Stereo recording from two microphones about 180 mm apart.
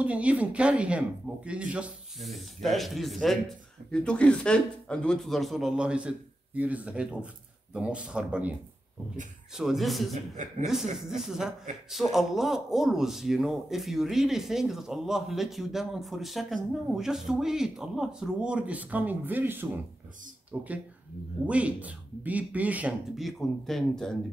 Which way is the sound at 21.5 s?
5° right (ahead or behind).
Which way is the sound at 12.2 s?
Centre (ahead or behind).